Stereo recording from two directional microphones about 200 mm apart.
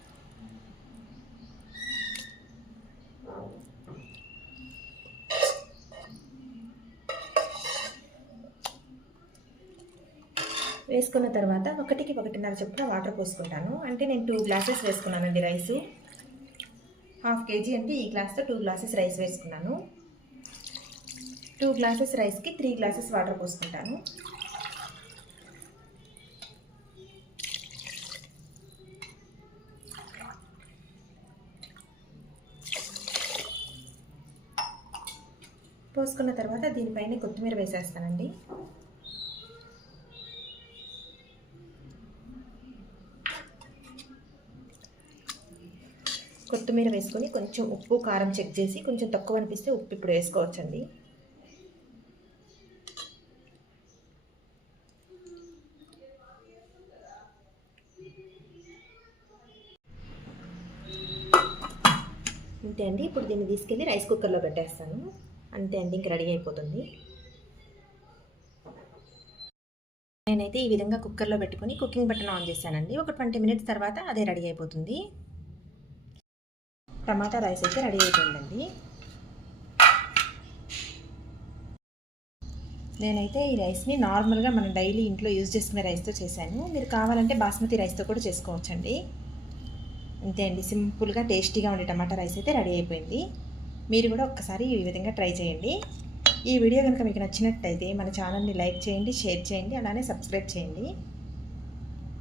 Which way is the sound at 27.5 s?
5° left (ahead or behind).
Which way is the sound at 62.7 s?
35° right (ahead or behind).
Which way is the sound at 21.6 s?
45° right (ahead or behind).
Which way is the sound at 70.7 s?
Centre (ahead or behind).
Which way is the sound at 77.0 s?
15° left (ahead or behind).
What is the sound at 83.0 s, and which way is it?
A woman's voice, 20° left (ahead or behind).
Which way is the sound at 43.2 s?
40° right (ahead or behind).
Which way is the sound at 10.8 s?
55° right (ahead or behind).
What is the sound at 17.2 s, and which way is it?
A woman's voice, 40° right (ahead or behind).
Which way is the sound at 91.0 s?
20° left (ahead or behind).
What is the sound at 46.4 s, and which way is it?
Speech, 40° right (ahead or behind).